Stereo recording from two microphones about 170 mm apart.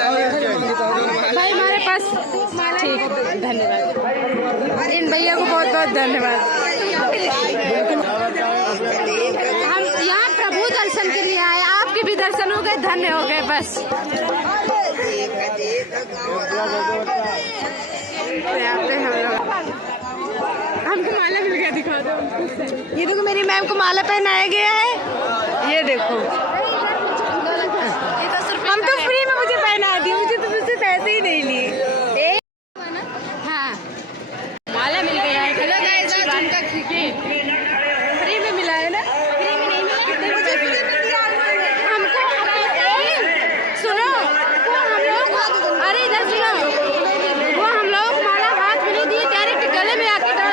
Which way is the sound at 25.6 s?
Centre (ahead or behind).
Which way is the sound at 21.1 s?
80° right.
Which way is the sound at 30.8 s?
65° right (ahead or behind).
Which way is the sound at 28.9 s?
Centre (ahead or behind).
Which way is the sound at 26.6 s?
20° left (ahead or behind).